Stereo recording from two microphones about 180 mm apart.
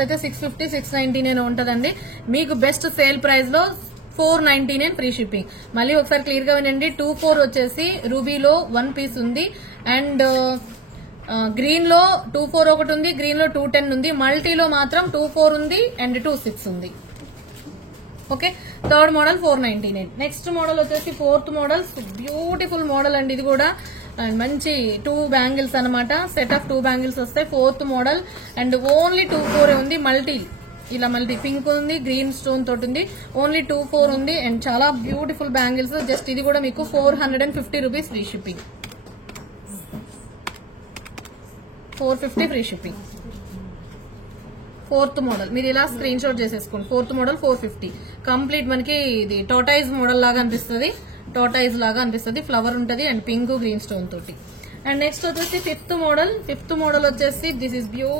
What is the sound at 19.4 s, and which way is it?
Speech, 60° right (ahead or behind).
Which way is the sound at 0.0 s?
60° right (ahead or behind).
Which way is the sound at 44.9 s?
60° right (ahead or behind).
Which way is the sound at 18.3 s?
55° right (ahead or behind).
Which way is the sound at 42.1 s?
60° right (ahead or behind).